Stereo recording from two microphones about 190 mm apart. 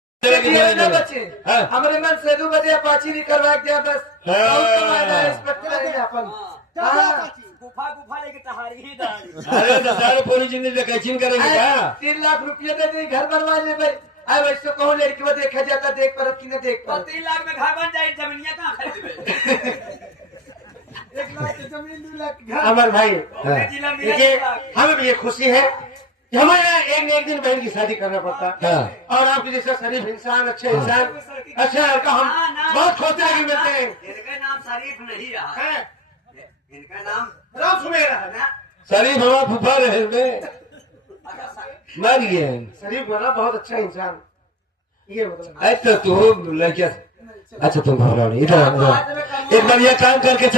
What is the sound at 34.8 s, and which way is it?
A man's voice, 45° left (ahead or behind).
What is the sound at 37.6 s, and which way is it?
Speech, 25° left (ahead or behind).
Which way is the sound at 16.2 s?
25° left (ahead or behind).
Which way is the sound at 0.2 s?
45° left (ahead or behind).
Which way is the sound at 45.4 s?
45° left (ahead or behind).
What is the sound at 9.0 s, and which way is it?
A man's voice, 20° right (ahead or behind).